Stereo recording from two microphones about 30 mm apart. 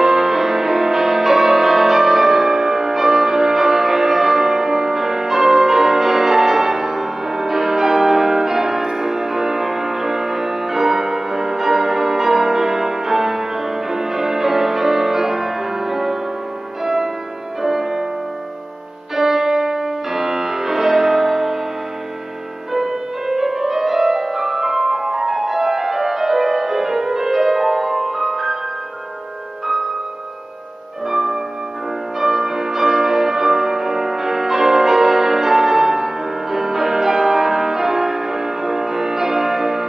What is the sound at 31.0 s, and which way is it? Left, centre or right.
Music, centre.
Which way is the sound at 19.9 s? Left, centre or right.
Centre.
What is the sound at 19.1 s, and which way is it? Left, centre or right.
Music, centre.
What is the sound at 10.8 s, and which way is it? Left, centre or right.
Music, centre.